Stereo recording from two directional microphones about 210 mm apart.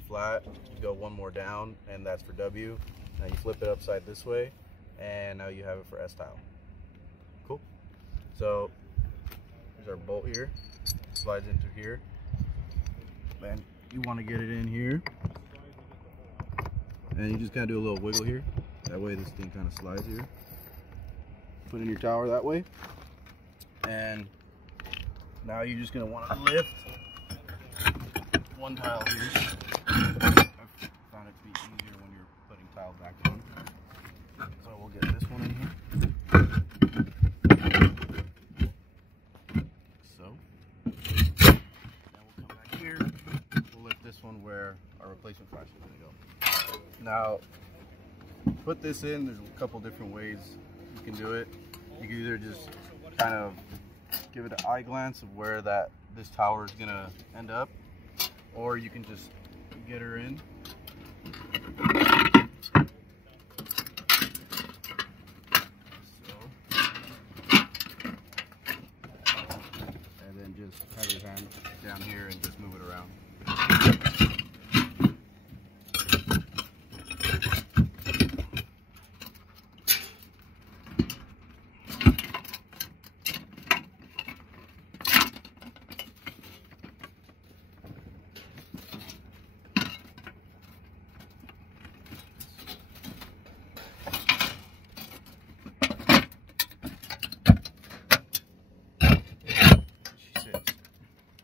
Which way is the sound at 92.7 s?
5° right (ahead or behind).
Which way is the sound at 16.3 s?
Centre (ahead or behind).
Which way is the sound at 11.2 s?
Centre (ahead or behind).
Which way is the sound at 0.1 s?
5° left (ahead or behind).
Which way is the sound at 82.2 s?
5° left (ahead or behind).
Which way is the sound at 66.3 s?
Centre (ahead or behind).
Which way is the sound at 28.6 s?
Centre (ahead or behind).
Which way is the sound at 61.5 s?
10° left (ahead or behind).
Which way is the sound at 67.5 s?
5° left (ahead or behind).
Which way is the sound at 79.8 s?
30° right (ahead or behind).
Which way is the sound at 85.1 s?
5° left (ahead or behind).